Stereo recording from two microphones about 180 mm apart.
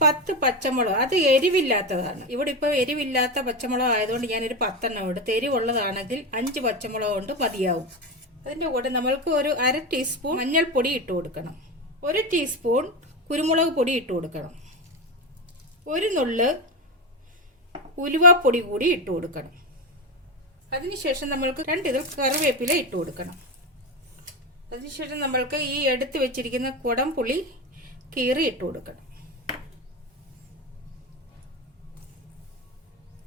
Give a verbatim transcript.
പത്ത് പച്ചമുളക്, അത് എരിവില്ലാത്തതാണ്. ഇവിടെ ഇപ്പോൾ എരിവില്ലാത്ത പച്ചമുളക് ആയതുകൊണ്ട് ഞാനൊരു പത്തെണ്ണം എടുത്ത്, എരിവുള്ളതാണെങ്കിൽ അഞ്ച് പച്ചമുളക് കൊണ്ട് മതിയാവും. അതിൻ്റെ കൂടെ നമ്മൾക്ക് ഒരു അര ടീസ്പൂൺ മഞ്ഞൾപ്പൊടി ഇട്ട് കൊടുക്കണം, ഒരു ടീസ്പൂൺ കുരുമുളക് പൊടി ഇട്ട് കൊടുക്കണം, ഒരു നുള്ള് ഉലുവാപ്പൊടി കൂടി ഇട്ട് കൊടുക്കണം. അതിനുശേഷം നമ്മൾക്ക് രണ്ടിതിൽ കറിവേപ്പില ഇട്ട് കൊടുക്കണം. അതിനുശേഷം നമ്മൾക്ക് ഈ എടുത്തു വെച്ചിരിക്കുന്ന കുടംപുളി കീറി ഇട്ട് കൊടുക്കണം.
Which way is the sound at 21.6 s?
50° right (ahead or behind).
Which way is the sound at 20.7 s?
65° right (ahead or behind).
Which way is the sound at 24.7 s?
65° right (ahead or behind).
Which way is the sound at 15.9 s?
45° right (ahead or behind).